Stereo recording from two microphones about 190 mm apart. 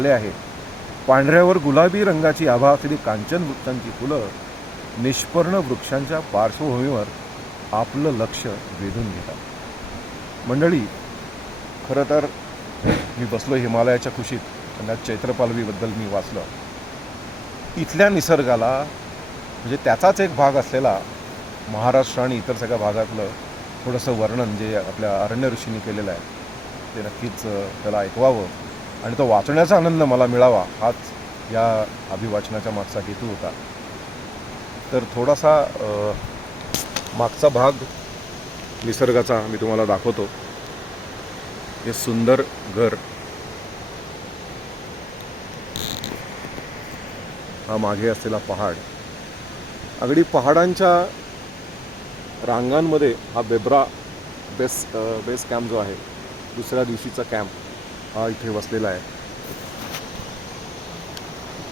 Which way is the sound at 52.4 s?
20° right (ahead or behind).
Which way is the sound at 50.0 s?
20° right (ahead or behind).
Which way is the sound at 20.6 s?
Centre (ahead or behind).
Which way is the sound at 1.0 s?
10° right (ahead or behind).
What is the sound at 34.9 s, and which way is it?
Speech, 5° right (ahead or behind).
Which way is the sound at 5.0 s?
10° right (ahead or behind).